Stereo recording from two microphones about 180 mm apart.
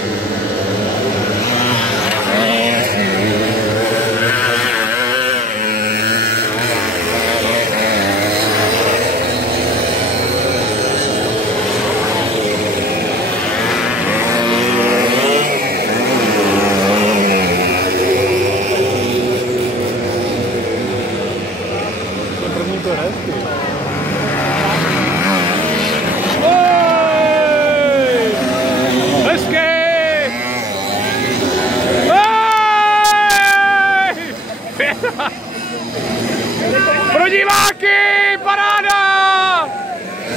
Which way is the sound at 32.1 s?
Centre (ahead or behind).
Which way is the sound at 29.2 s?
5° right (ahead or behind).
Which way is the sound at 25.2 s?
20° right (ahead or behind).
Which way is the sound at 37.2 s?
Centre (ahead or behind).